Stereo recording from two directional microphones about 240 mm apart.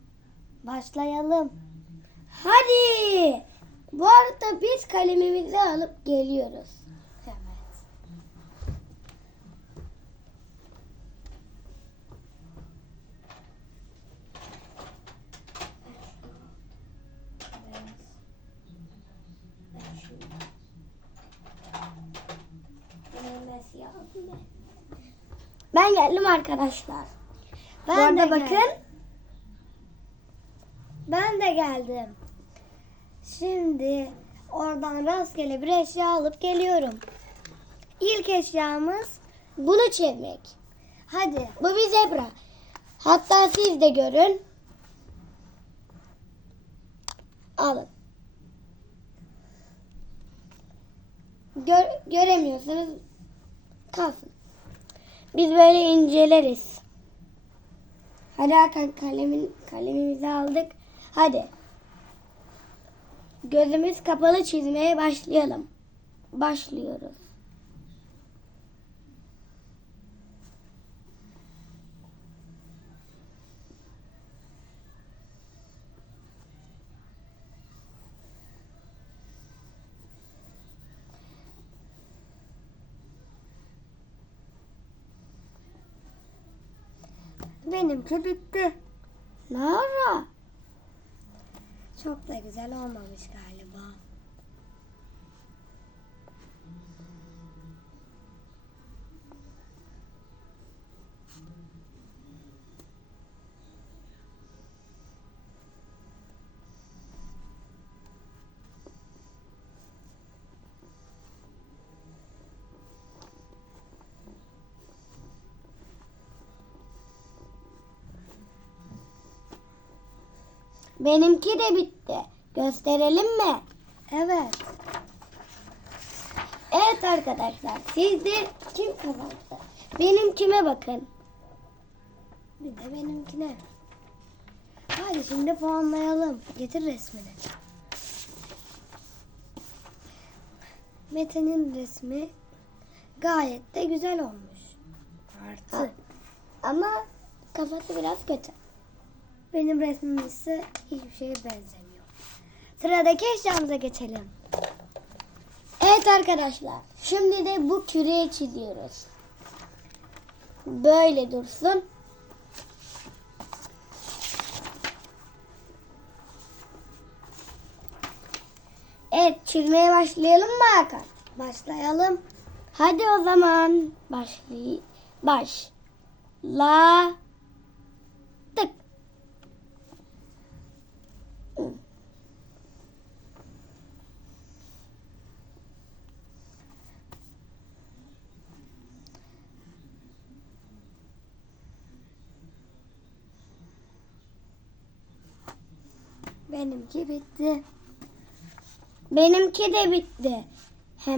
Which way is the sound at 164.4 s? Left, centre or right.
Right.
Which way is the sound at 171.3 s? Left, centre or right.
Centre.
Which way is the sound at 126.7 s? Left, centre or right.
Centre.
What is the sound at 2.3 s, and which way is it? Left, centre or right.
A child's voice, centre.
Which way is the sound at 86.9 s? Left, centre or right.
Centre.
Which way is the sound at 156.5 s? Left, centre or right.
Centre.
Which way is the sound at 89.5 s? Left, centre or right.
Centre.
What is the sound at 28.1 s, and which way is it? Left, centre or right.
A woman's voice, centre.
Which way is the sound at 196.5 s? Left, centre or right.
Centre.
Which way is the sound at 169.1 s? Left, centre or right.
Centre.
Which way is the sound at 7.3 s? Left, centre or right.
Centre.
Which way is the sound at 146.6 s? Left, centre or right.
Centre.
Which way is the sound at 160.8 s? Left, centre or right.
Centre.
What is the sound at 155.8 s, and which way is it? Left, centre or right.
A woman's voice, right.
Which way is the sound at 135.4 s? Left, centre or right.
Centre.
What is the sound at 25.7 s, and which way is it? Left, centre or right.
A woman's voice, centre.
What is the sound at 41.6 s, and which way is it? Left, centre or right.
A woman's voice, centre.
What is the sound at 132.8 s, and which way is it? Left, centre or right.
A woman's voice, centre.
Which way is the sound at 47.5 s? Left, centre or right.
Right.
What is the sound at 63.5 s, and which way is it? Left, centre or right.
Speech, centre.